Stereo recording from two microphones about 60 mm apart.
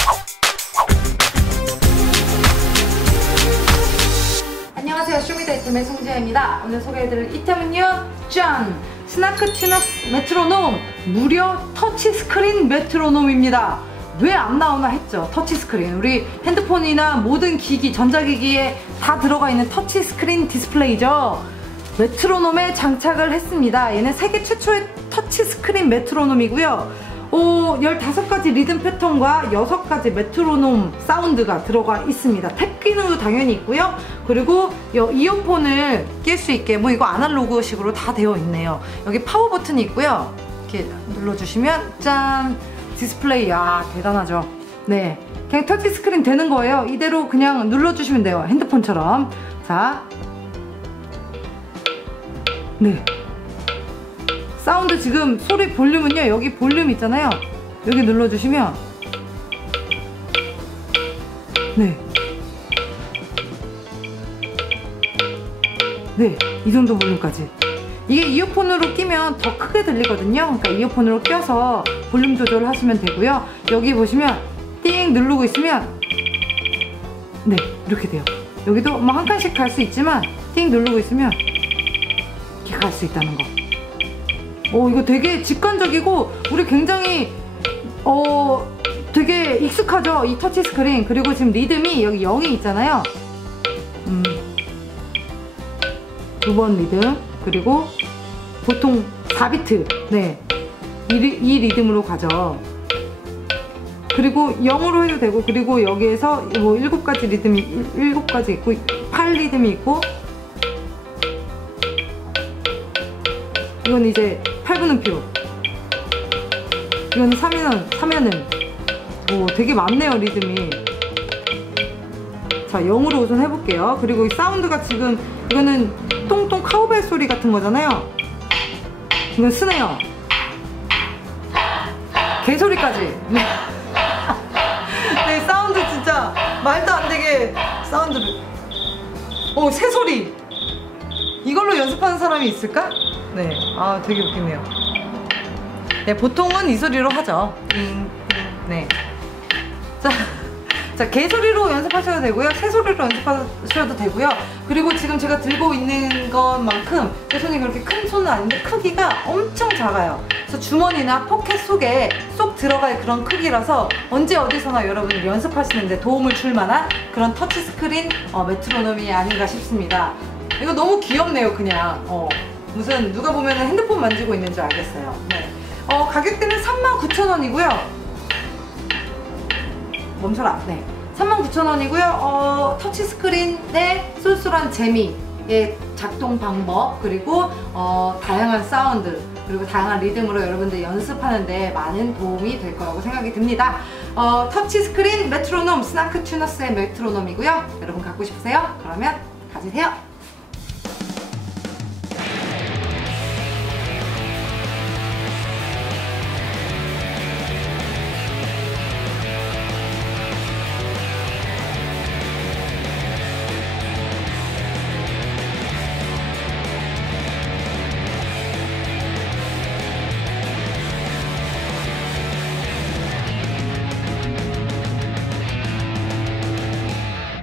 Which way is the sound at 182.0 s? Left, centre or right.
Centre.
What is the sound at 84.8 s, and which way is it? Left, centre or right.
Speech, left.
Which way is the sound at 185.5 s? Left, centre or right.
Centre.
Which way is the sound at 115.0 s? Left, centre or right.
Centre.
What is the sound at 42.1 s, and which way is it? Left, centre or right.
Speech, left.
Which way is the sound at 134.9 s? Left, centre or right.
Centre.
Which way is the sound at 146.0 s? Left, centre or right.
Centre.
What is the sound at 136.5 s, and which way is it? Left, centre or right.
Speech, centre.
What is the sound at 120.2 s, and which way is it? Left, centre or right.
Music, centre.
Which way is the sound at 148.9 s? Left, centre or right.
Centre.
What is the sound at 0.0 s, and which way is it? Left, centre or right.
Music, centre.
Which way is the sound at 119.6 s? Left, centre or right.
Left.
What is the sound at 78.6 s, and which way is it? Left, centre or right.
Speech, left.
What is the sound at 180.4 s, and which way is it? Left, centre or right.
Speech, centre.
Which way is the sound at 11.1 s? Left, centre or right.
Left.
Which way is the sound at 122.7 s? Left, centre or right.
Left.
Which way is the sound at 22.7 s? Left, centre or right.
Left.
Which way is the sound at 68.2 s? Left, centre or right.
Left.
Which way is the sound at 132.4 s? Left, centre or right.
Left.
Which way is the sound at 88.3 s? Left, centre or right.
Left.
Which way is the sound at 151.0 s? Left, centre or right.
Centre.